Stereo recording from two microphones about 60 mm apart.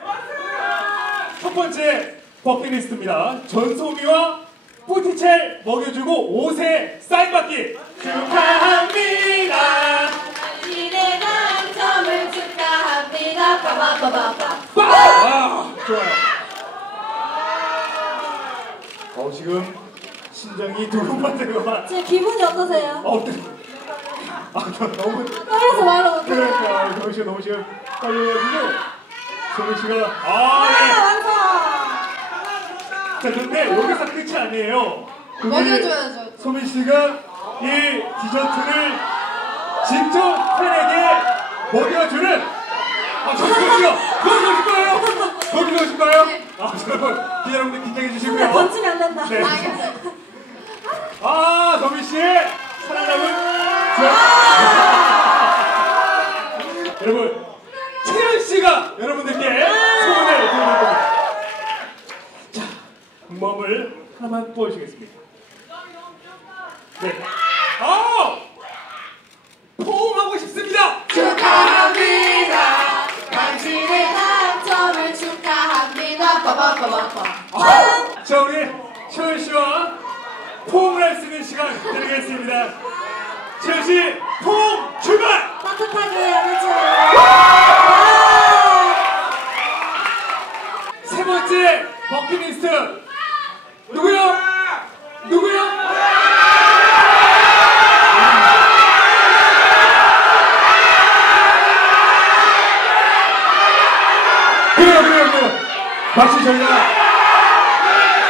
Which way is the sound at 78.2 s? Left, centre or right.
Right.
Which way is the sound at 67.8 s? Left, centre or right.
Right.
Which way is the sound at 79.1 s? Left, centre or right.
Right.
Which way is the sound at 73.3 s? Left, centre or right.
Right.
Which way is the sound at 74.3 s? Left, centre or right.
Right.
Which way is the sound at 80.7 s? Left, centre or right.
Right.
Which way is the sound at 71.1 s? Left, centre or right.
Right.